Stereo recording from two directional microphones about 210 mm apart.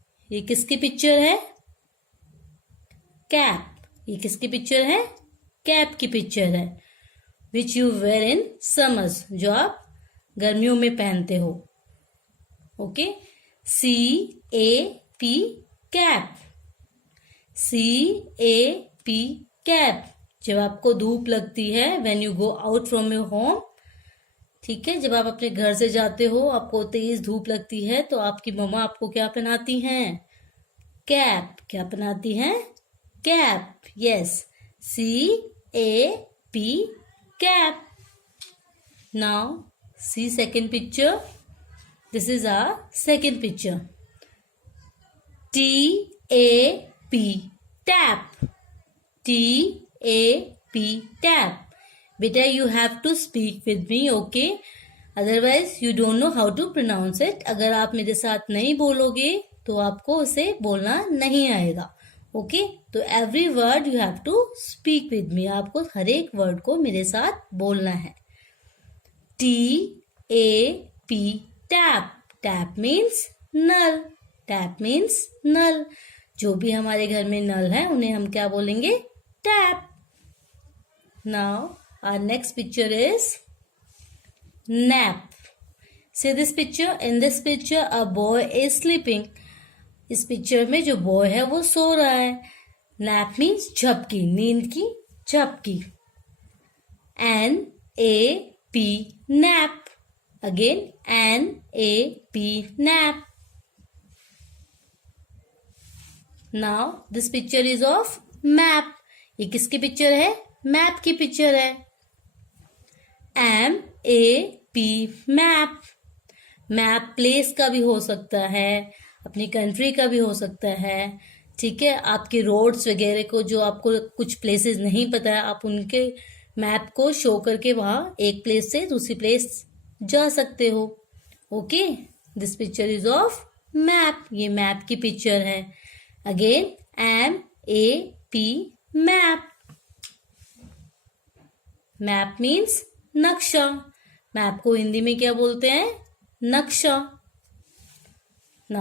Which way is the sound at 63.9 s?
35° left (ahead or behind).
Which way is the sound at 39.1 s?
45° left (ahead or behind).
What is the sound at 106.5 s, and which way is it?
A woman's voice, 40° left (ahead or behind).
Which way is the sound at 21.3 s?
40° left (ahead or behind).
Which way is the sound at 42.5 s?
40° left (ahead or behind).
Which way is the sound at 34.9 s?
40° left (ahead or behind).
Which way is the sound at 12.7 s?
40° left (ahead or behind).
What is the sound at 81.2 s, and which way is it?
Speech, 40° left (ahead or behind).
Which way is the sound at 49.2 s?
40° left (ahead or behind).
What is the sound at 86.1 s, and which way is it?
A woman's voice, 40° left (ahead or behind).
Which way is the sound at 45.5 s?
40° left (ahead or behind).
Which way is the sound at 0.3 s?
35° left (ahead or behind).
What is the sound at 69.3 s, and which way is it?
A woman's voice, 40° left (ahead or behind).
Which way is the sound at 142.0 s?
40° left (ahead or behind).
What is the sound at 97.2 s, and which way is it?
A woman's voice, 40° left (ahead or behind).